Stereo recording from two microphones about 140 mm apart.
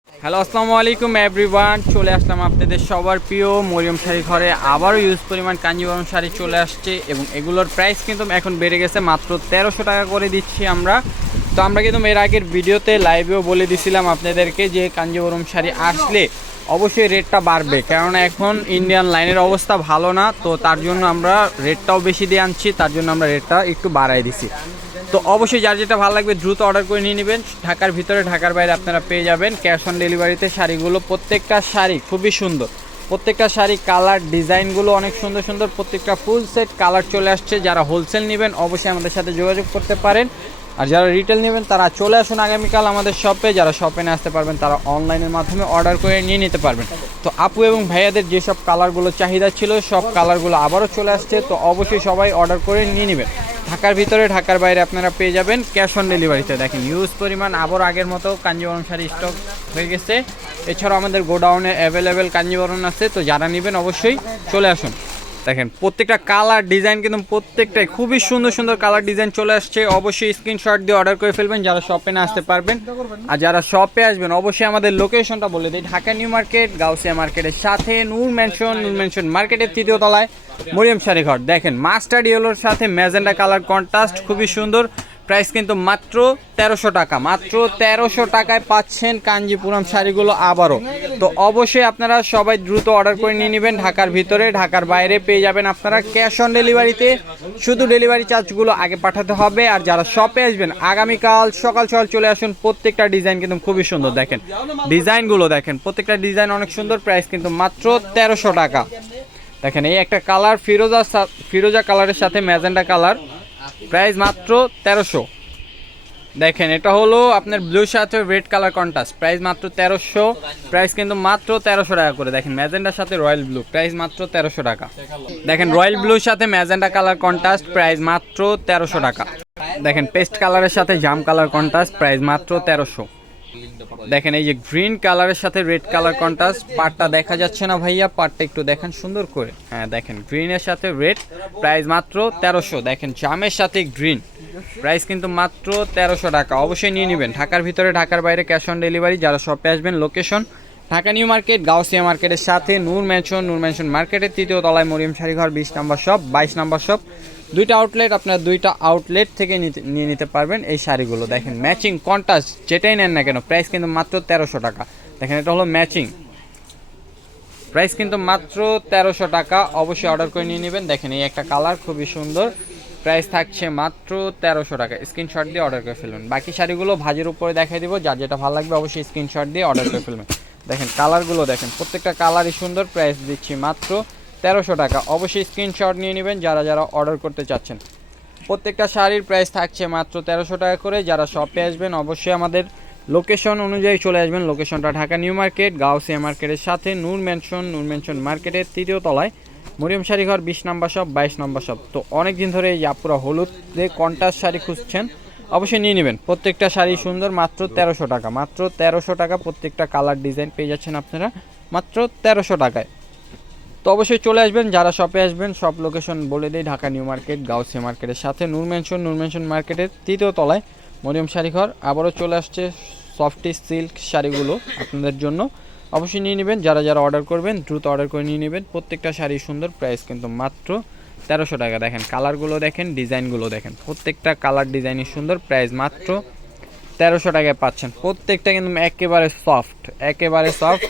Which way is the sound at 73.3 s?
15° right (ahead or behind).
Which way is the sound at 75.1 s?
25° right (ahead or behind).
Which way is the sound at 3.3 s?
10° right (ahead or behind).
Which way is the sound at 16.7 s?
15° right (ahead or behind).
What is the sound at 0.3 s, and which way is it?
Speech, centre (ahead or behind).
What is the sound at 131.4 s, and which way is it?
Speech, 15° right (ahead or behind).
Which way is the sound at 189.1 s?
Centre (ahead or behind).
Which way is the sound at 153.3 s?
5° left (ahead or behind).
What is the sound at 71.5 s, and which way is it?
Speech, 35° right (ahead or behind).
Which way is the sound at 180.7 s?
5° right (ahead or behind).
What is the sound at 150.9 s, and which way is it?
Speech, 35° right (ahead or behind).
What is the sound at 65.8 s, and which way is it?
Speech, centre (ahead or behind).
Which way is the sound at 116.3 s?
5° right (ahead or behind).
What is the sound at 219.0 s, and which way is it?
Speech, 5° right (ahead or behind).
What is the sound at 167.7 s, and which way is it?
Speech, 15° right (ahead or behind).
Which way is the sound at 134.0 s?
10° right (ahead or behind).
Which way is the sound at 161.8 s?
5° right (ahead or behind).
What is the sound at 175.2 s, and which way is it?
Speech, 10° right (ahead or behind).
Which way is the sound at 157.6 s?
35° right (ahead or behind).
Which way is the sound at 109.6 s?
15° right (ahead or behind).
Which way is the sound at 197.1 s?
10° right (ahead or behind).